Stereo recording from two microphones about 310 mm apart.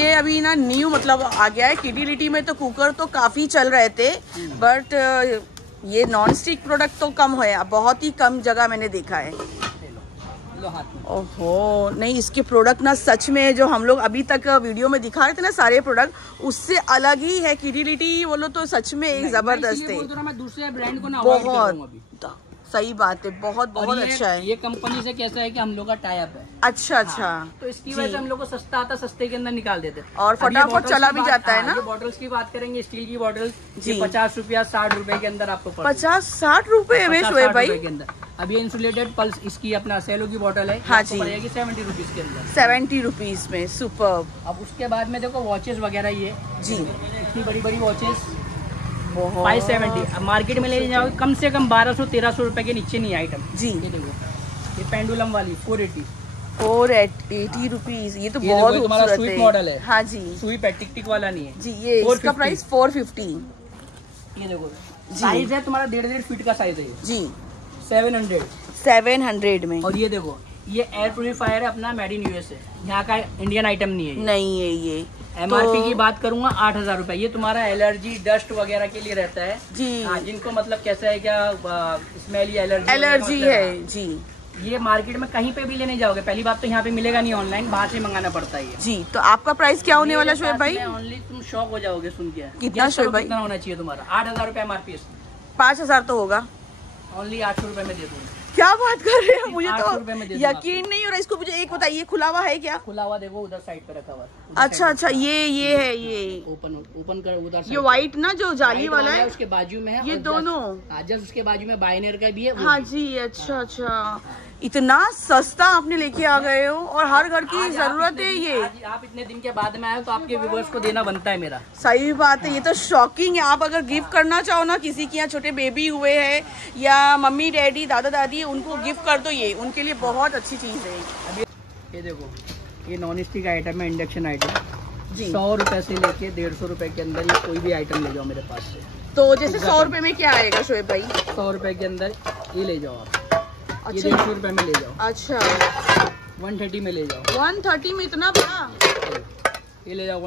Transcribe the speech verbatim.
ये अभी ना न्यू मतलब आ गया है। किटीलिटी में तो कुकर तो काफी चल रहे थे, बट ये नॉन स्टिक प्रोडक्ट तो कम है, बहुत ही कम जगह मैंने देखा है। ओहो, नहीं इसके प्रोडक्ट ना सच में जो हम लोग अभी तक वीडियो में दिखा रहे थे ना सारे प्रोडक्ट, उससे अलग ही है। किटीलिटी बोलो तो सच में एक जबरदस्त है। मैं दूसरे ब्रांड को ना बहुत सही बात है, बहुत बहुत अच्छा है। ये कंपनी से कैसा है कि हम लोग का टाई अप है। अच्छा अच्छा, हाँ, तो इसकी वजह से हम लोग को सस्ता आता, सस्ते के अंदर निकाल देते और फटाफट चला भी जाता है ना। ये बॉटल्स की बात करेंगे, स्टील की बॉटल जी पचास रुपया साठ रुपए के अंदर आपको पचास साठ रुपए में भाई के अंदर। अब ये इंसुलेटेड पल्स इसकी अपना सेलो की बॉटल है, हाँ जी, पड़ेगी सेवेंटी रुपीज के अंदर, सेवेंटी रुपीज में। सुपर। अब उसके बाद में देखो वॉचेस वगैरह ये जी, इतनी बड़ी बड़ी वॉचेस फाइव सेवेंटी। अब मार्केट में ले जाओगे कम से कम बारह सौ तेरह सौ रुपए के नीचे नहीं आइटम जी। ये देखो ये पेंडुलम वाली four eighty four eighty rupees. ये तो बहुत खूबसूरत है, मॉडल है, हाँ जी, स्वीप है, टिक टिक वाला नहीं है जी। ये इसका प्राइस फोर फिफ्टी। ये देखो साइज है तुम्हारा डेढ़ डेढ़ फीट का साइज है जी, सेवन हंड्रेड सेवन हंड्रेड में। और ये देखो ये एयर प्यूरिफायर है अपना, मेड इन यूएसए, यहाँ का इंडियन आइटम नहीं है, नहीं है ये। एमआरपी तो... की बात करूंगा आठ हजार रूपए। ये तुम्हारा एलर्जी डस्ट वगैरह के लिए रहता है जी, हाँ, जिनको मतलब कैसा है क्या स्मेल एलर्जी एलर्जी है जी। ये मार्केट में कहीं पे भी लेने जाओगे, पहली बात तो यहाँ पे मिलेगा नहीं, ऑनलाइन बाहर से मंगाना पड़ता है जी। तो आपका प्राइस क्या होने वाला शोएब भाई? ओनली तुम शॉक हो जाओगे सुन के। कितना शोएब भाई? कितना होना चाहिए तुम्हारा? आठ हजार रूपए एमआरपी। पाँच हजार तो होगा, ओनली आठ सौ रूपये में दे दूंगा। क्या बात कर रहे हैं, मुझे तो यकीन नहीं हो रहा। इसको मुझे एक बताइए, खुला हुआ है क्या? खुला हुआ देखो उधर साइड पे रखा हुआ। अच्छा अच्छा, ये ये है, ये ओपन ओपन कर उधर। ये व्हाइट ना जो जाली वाला है उसके बाजू में है, ये दोनों जस्ट उसके बाजू में बाइनर का भी है, हाँ जी। अच्छा अच्छा, इतना सस्ता आपने लेके आ गए हो और हर घर की जरूरत है ये। आप इतने दिन के बाद में आए तो आपके व्यूअर्स को देना बनता है मेरा। सही बात है, ये तो शॉकिंग है। आप अगर गिफ्ट करना चाहो ना, किसी के यहाँ छोटे बेबी हुए हैं या मम्मी डैडी दादा दादी, उनको गिफ्ट कर दो, ये उनके लिए बहुत अच्छी चीज है। अभी ये देखो ये नॉन स्टिक आइटम है, इंडक्शन आइटम जी। सौ रुपए से लेके डेढ़ सौ रुपए के अंदर ये कोई भी आइटम ले जाओ मेरे पास से। तो जैसे सौ रुपए में क्या आएगा शोएब भाई? सौ रुपए के अंदर ये ले जाओ आप। अच्छा, ये डेढ़ सौ रुपए में ले जाओ। अच्छा, वन थर्टी में ले जाओ। वन थर्टी में इतना बड़ा? ये ले जाओ।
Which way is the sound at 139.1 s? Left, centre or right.
Centre.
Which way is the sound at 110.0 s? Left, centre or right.
Centre.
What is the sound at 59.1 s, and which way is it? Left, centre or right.
Speech, centre.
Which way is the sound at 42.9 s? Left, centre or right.
Centre.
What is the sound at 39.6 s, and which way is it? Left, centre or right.
Speech, centre.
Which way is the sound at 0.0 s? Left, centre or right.
Centre.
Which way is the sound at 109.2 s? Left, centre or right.
Right.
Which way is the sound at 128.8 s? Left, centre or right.
Centre.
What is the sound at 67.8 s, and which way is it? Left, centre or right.
Speech, centre.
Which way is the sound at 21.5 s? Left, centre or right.
Centre.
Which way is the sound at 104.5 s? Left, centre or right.
Centre.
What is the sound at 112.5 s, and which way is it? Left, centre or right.
Speech, centre.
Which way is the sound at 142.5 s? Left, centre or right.
Centre.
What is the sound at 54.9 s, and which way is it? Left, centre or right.
Speech, centre.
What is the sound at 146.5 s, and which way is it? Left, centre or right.
Speech, centre.